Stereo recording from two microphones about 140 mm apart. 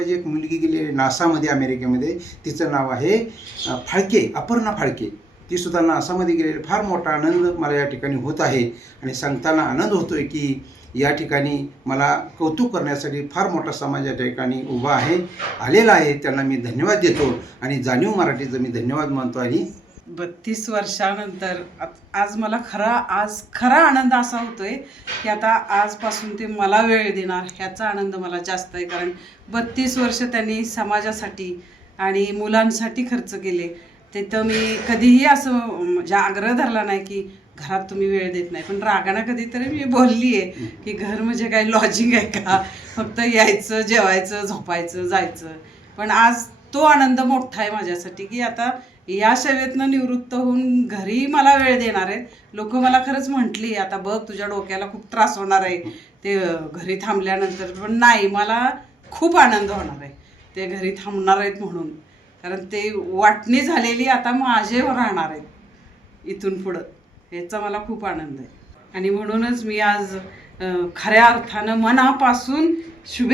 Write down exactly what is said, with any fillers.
एक मुलगी गेली नासामध्ये अमेरिकेमध्ये, तिचं नाव आहे फाळके, अपर्णा फाळके. ती सुद्धा नासामध्ये गेलेली. फार मोठा आनंद मला या ठिकाणी होत आहे आणि सांगताना आनंद होतो आहे की या ठिकाणी मला कौतुक करण्यासाठी फार मोठा समाज या ठिकाणी उभा आहे, आलेला आहे. त्यांना मी धन्यवाद देतो आणि जाणीव मराठीचं मी धन्यवाद मानतो. आणि बत्तीस वर्षानंतर आज मला खरा आज खरा आनंद असा होतोय की आता आजपासून ते मला वेळ देणार ह्याचा आनंद मला जास्त आहे. कारण बत्तीस वर्ष त्यांनी समाजासाठी आणि मुलांसाठी खर्च केले. तिथं मी कधीही असं म्हणजे आग्रह धरला नाही की घरात तुम्ही वेळ देत नाही, पण रागानं कधीतरी मी बोलली आहे की घर म्हणजे काय लॉजिंग आहे का, फक्त यायचं जेवायचं झोपायचं जायचं. पण आज तो आनंद मोठा आहे माझ्यासाठी की आता या सेवेतनं निवृत्त होऊन घरी मला वेळ देणार आहेत. लोक मला खरंच म्हटली आता बघ तुझ्या डोक्याला खूप त्रास होणार आहे ते घरी थांबल्यानंतर, पण नाही, मला खूप आनंद होणार आहे ते घरी थांबणार आहेत म्हणून. कारण ते वाटणी झालेली आता माझे राहणार आहेत इथून पुढं, याचा मला खूप आनंद आहे. आणि म्हणूनच मी आज खऱ्या अर्थानं मनापासून शुभे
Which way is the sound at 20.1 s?
5° right (ahead or behind).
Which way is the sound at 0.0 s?
20° left (ahead or behind).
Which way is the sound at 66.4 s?
Centre (ahead or behind).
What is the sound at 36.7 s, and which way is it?
Speech, 5° right (ahead or behind).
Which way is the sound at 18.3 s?
25° left (ahead or behind).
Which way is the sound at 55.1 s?
5° right (ahead or behind).